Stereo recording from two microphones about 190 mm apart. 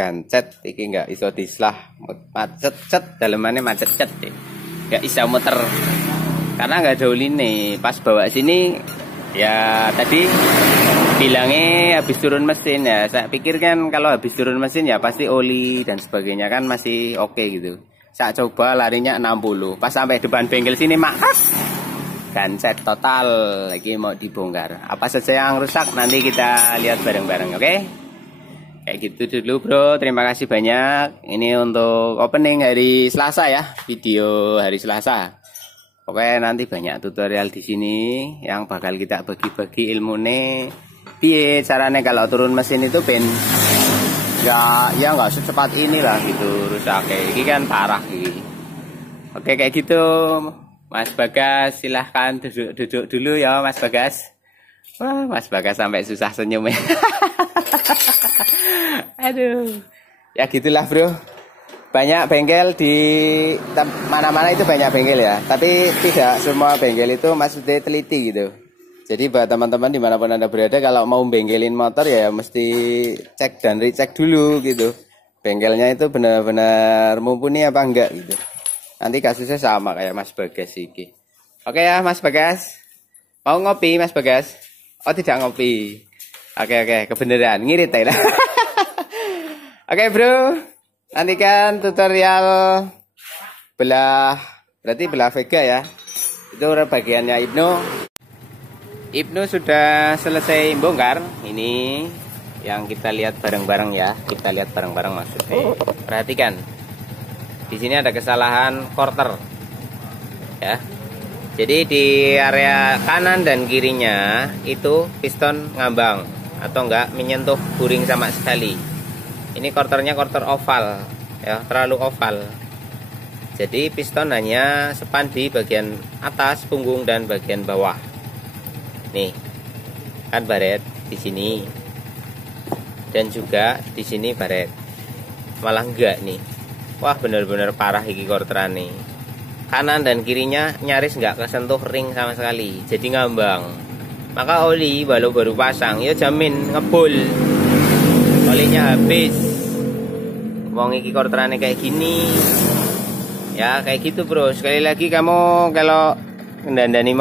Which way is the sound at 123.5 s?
Centre (ahead or behind).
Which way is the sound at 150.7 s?
10° right (ahead or behind).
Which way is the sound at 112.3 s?
Centre (ahead or behind).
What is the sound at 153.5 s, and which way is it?
Speech, 5° right (ahead or behind).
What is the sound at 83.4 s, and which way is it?
Speech, centre (ahead or behind).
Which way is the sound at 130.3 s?
Centre (ahead or behind).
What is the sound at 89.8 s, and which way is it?
Speech, 5° left (ahead or behind).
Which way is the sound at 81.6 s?
5° right (ahead or behind).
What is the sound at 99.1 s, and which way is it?
Speech, centre (ahead or behind).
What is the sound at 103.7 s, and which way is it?
Speech, 15° right (ahead or behind).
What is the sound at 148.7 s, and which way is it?
Speech, centre (ahead or behind).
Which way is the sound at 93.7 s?
15° left (ahead or behind).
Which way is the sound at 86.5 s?
5° left (ahead or behind).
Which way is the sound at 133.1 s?
Centre (ahead or behind).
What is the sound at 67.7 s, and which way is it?
Speech, 15° left (ahead or behind).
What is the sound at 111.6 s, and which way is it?
Speech, centre (ahead or behind).